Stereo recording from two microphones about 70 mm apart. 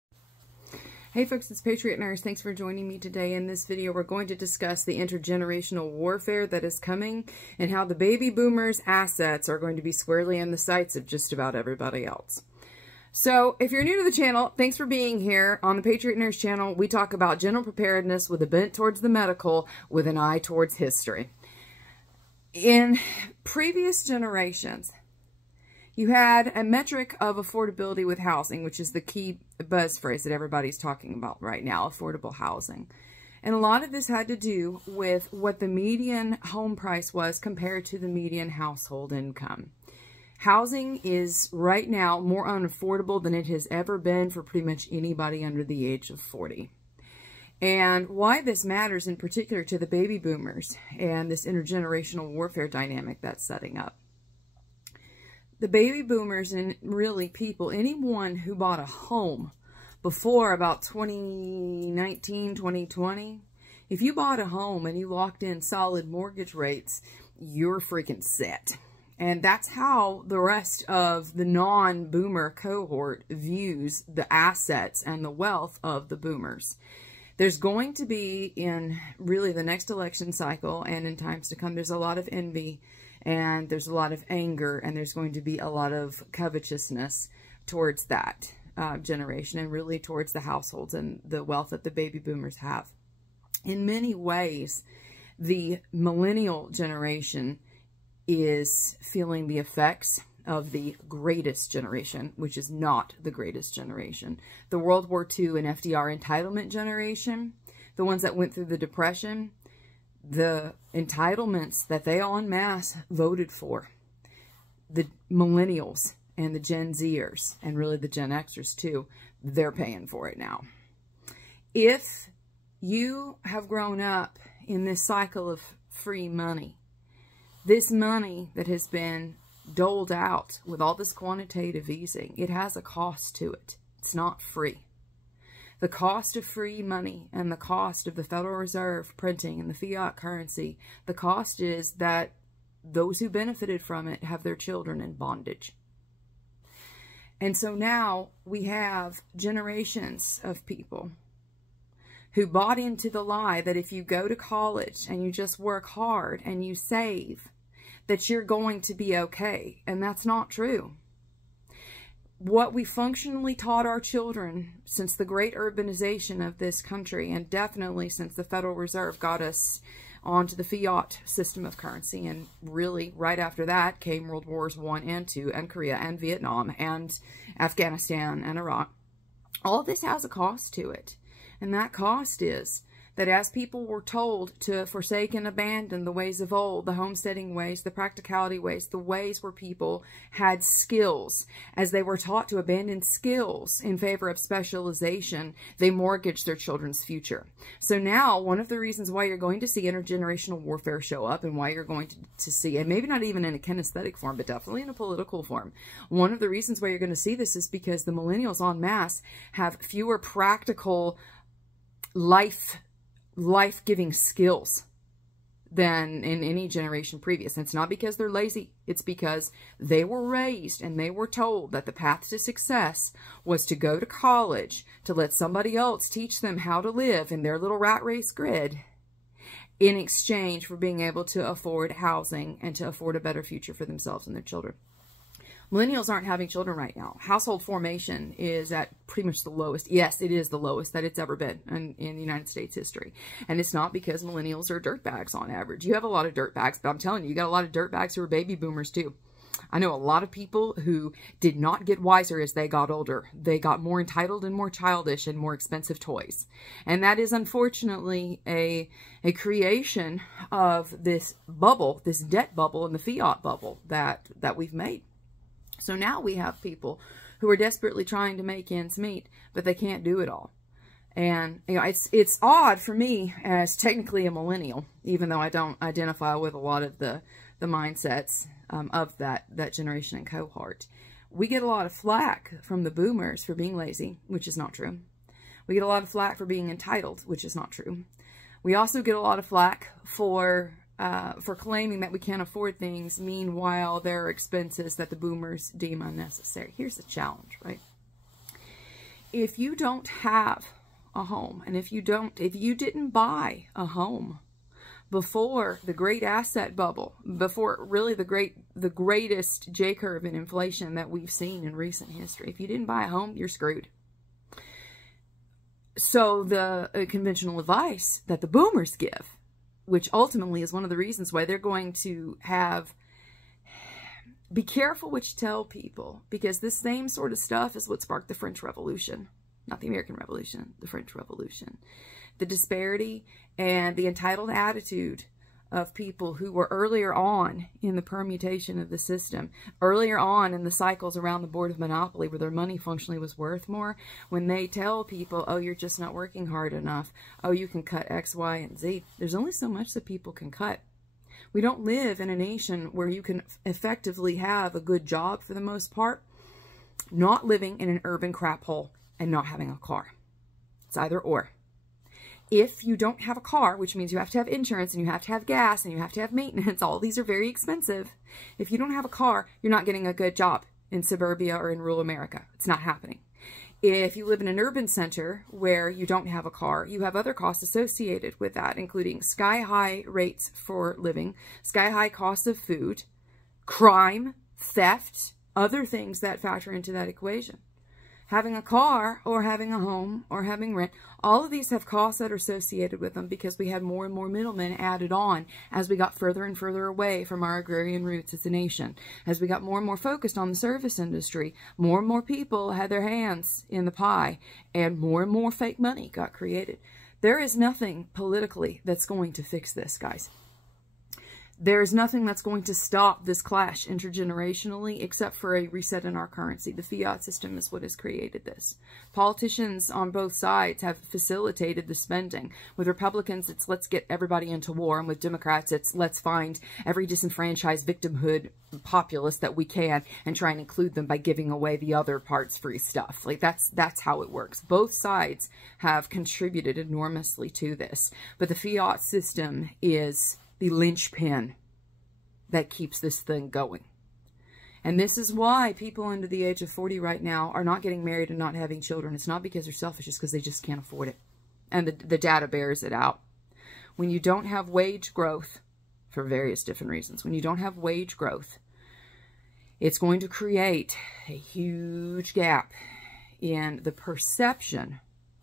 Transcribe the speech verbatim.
Hey folks, it's Patriot Nurse. Thanks for joining me today. In this video, we're going to discuss the intergenerational warfare that is coming and how the baby boomers' assets are going to be squarely in the sights of just about everybody else. So, if you're new to the channel, thanks for being here. On the Patriot Nurse channel, we talk about general preparedness with a bent towards the medical with an eye towards history. In previous generations, you had a metric of affordability with housing, which is the key buzz phrase that everybody's talking about right now, affordable housing. And a lot of this had to do with what the median home price was compared to the median household income. Housing is right now more unaffordable than it has ever been for pretty much anybody under the age of forty. And why this matters in particular to the baby boomers and this intergenerational warfare dynamic that's setting up. The baby boomers and really people, anyone who bought a home before about twenty nineteen, twenty twenty, if you bought a home and you locked in solid mortgage rates, you're freaking set. And that's how the rest of the non-boomer cohort views the assets and the wealth of the boomers. There's going to be, in really the next election cycle and in times to come, there's a lot of envy and there's a lot of anger, and there's going to be a lot of covetousness towards that uh, generation and really towards the households and the wealth that the baby boomers have. In many ways, the millennial generation is feeling the effects of the greatest generation, which is not the greatest generation. The World War Two and F D R entitlement generation, the ones that went through the Depression, the entitlements that they en masse voted for, the millennials and the Gen Zers, and really the Gen Xers too, they're paying for it now. If you have grown up in this cycle of free money, this money that has been doled out with all this quantitative easing, it has a cost to it. It's not free. The cost of free money and the cost of the Federal Reserve printing and the fiat currency, the cost is that those who benefited from it have their children in bondage. And so now we have generations of people who bought into the lie that if you go to college and you just work hard and you save, that you're going to be okay. And that's not true. What we functionally taught our children since the great urbanization of this country, and definitely since the Federal Reserve got us onto the fiat system of currency, and really right after that came World Wars One and Two, and Korea, and Vietnam, and Afghanistan, and Iraq. All of this has a cost to it. And that cost is that as people were told to forsake and abandon the ways of old, the homesteading ways, the practicality ways, the ways where people had skills, as they were taught to abandon skills in favor of specialization, they mortgaged their children's future. So now, one of the reasons why you're going to see intergenerational warfare show up, and why you're going to, to see, and maybe not even in a kinesthetic form, but definitely in a political form, one of the reasons why you're going to see this is because the millennials en masse have fewer practical life life-giving skills than in any generation previous. And it's not because they're lazy. It's because they were raised and they were told that the path to success was to go to college, to let somebody else teach them how to live in their little rat race grid in exchange for being able to afford housing and to afford a better future for themselves and their children. Millennials aren't having children right now. Household formation is at pretty much the lowest. Yes, it is the lowest that it's ever been in, in the United States history. And it's not because millennials are dirtbags on average. You have a lot of dirtbags, but I'm telling you, you got a lot of dirtbags who are baby boomers too. I know a lot of people who did not get wiser as they got older. They got more entitled and more childish and more expensive toys. And that is unfortunately a, a creation of this bubble, this debt bubble and the fiat bubble that, that we've made. So now we have people who are desperately trying to make ends meet, but they can't do it all. And, you know, it's, it's odd for me as technically a millennial, even though I don't identify with a lot of the, the mindsets um, of that, that generation and cohort. We get a lot of flack from the boomers for being lazy, which is not true. We get a lot of flack for being entitled, which is not true. We also get a lot of flack for uh, for claiming that we can't afford things. Meanwhile, there are expenses that the boomers deem unnecessary. Here's the challenge, right? If you don't have a home, and if you don't, if you didn't buy a home before the great asset bubble, before really the great, the greatest J-curve in inflation that we've seen in recent history, if you didn't buy a home, you're screwed. So the uh, conventional advice that the boomers give, which ultimately is one of the reasons why they're going to have, be careful what you tell people, because this same sort of stuff is what sparked the French Revolution. Not the American Revolution, the French Revolution. The disparity and the entitled attitude of people who were earlier on in the permutation of the system, earlier on in the cycles around the board of monopoly where their money functionally was worth more, when they tell people, oh, you're just not working hard enough, oh, you can cut X, Y, and Z. There's only so much that people can cut. We don't live in a nation where you can effectively have a good job for the most part, not living in an urban crap hole and not having a car. It's either or. If you don't have a car, which means you have to have insurance and you have to have gas and you have to have maintenance, all these are very expensive. If you don't have a car, you're not getting a good job in suburbia or in rural America. It's not happening. If you live in an urban center where you don't have a car, you have other costs associated with that, including sky-high rates for living, sky-high costs of food, crime, theft, other things that factor into that equation. Having a car or having a home or having rent, all of these have costs that are associated with them because we had more and more middlemen added on as we got further and further away from our agrarian roots as a nation. As we got more and more focused on the service industry, more and more people had their hands in the pie and more and more fake money got created. There is nothing politically that's going to fix this, guys. There is nothing that's going to stop this clash intergenerationally except for a reset in our currency. The fiat system is what has created this. Politicians on both sides have facilitated the spending. With Republicans, it's let's get everybody into war. And with Democrats, it's let's find every disenfranchised victimhood populace that we can and try and include them by giving away the other parts free stuff. Like that's, that's how it works. Both sides have contributed enormously to this. But the fiat system is the linchpin that keeps this thing going. And this is why people under the age of forty right now are not getting married and not having children. It's not because they're selfish, it's because they just can't afford it. And the, the data bears it out. When you don't have wage growth, for various different reasons, when you don't have wage growth, it's going to create a huge gap in the perception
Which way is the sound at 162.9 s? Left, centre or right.
Left.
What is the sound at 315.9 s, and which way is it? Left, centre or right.
Speech, left.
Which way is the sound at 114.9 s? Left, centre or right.
Left.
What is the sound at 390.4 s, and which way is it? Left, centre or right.
A woman's voice, left.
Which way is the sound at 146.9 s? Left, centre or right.
Left.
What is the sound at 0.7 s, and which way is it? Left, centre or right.
Speech, left.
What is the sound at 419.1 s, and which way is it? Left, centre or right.
Speech, left.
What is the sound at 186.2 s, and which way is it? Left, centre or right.
Speech, left.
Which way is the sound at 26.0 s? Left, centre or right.
Left.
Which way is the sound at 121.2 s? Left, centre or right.
Left.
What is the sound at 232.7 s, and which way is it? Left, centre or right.
Speech, left.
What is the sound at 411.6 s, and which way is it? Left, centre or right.
Speech, left.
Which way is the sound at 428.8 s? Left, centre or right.
Centre.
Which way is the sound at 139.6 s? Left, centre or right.
Left.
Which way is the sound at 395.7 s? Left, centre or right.
Left.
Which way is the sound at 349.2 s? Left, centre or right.
Left.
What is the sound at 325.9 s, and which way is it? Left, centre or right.
Speech, left.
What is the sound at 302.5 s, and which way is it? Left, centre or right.
Speech, left.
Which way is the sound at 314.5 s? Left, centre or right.
Left.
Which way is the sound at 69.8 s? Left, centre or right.
Left.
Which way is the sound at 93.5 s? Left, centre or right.
Left.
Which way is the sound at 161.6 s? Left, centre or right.
Left.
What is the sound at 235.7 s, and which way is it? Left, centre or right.
Speech, left.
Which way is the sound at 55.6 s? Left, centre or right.
Left.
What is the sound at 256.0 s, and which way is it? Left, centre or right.
Speech, centre.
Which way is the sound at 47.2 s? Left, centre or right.
Left.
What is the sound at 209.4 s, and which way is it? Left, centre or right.
Speech, left.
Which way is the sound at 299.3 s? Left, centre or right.
Left.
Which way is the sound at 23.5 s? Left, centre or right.
Left.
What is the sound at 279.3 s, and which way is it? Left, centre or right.
Speech, left.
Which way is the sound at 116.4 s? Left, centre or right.
Left.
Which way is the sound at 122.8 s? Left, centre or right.
Left.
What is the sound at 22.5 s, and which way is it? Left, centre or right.
Speech, left.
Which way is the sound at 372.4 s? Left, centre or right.
Left.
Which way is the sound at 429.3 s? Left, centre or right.
Left.